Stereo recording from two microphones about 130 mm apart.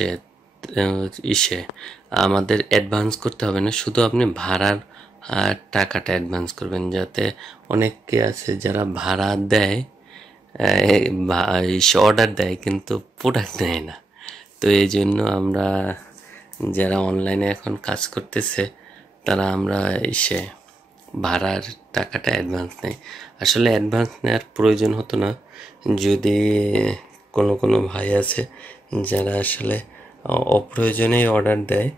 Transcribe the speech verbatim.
ইসে আমাদের অ্যাডভান্স করতে হবে না, শুধু আপনি ভাড়ার টাকাটা অ্যাডভান্স করবেন। যাতে অনেকে আছে যারা ভাড়া দেয়, অর্ডার দেয় কিন্তু প্রোডাক্ট নেয় না। তো এই জন্য আমরা যারা অনলাইনে এখন কাজ করতেছে তারা আমরা এসে ভাড়ার টাকাটা অ্যাডভান্স নেই। আসলে অ্যাডভান্স নেওয়ার প্রয়োজন হতো না, যদি কোনো কোনো ভাই আছে যারা আসলে অপ্রয়োজনেই অর্ডার দেয়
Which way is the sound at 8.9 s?
Centre (ahead or behind).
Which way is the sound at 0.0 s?
5° left (ahead or behind).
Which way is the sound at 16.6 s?
15° left (ahead or behind).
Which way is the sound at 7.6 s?
20° right (ahead or behind).